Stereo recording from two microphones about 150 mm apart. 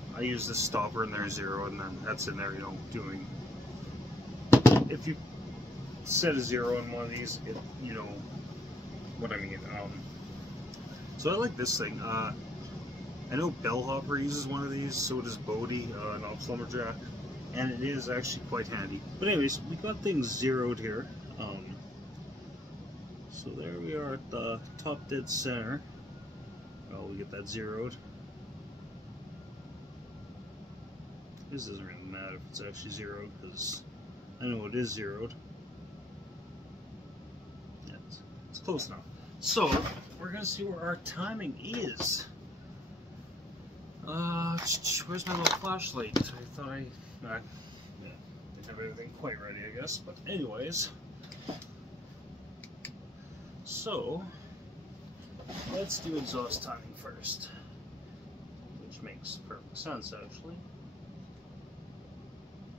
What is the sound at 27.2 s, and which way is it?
Speech, 25° right (ahead or behind).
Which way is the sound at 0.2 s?
15° right (ahead or behind).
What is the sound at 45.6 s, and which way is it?
Speech, 15° right (ahead or behind).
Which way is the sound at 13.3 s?
20° right (ahead or behind).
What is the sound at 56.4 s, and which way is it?
Speech, 10° right (ahead or behind).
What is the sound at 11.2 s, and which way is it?
Speech, 25° right (ahead or behind).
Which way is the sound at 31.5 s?
25° right (ahead or behind).